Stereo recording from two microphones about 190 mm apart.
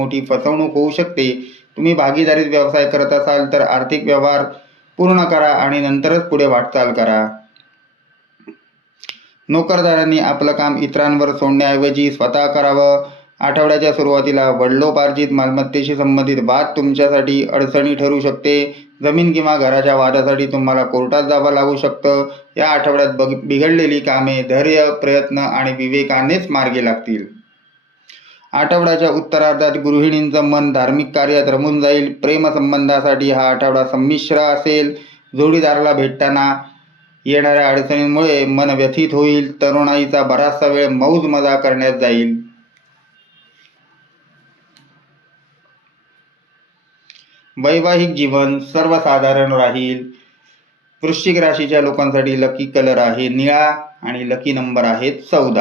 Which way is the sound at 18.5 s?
30° right (ahead or behind).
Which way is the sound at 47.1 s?
35° right (ahead or behind).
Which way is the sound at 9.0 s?
35° right (ahead or behind).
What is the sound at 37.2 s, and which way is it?
Speech, 35° right (ahead or behind).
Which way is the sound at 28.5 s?
30° right (ahead or behind).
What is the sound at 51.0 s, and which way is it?
Speech, 40° right (ahead or behind).